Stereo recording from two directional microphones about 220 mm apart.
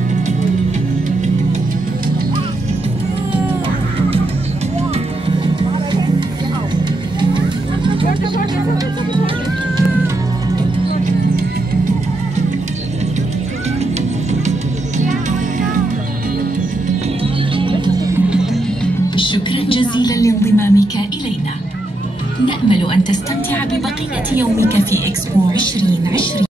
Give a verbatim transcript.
شكرا جزيلا لانضمامك إلينا. نأمل أن تستمتع ببقية يومك في إكسبو عشرين عشرين.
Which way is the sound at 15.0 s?
35° right (ahead or behind).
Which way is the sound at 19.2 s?
25° left (ahead or behind).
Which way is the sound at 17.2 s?
25° right (ahead or behind).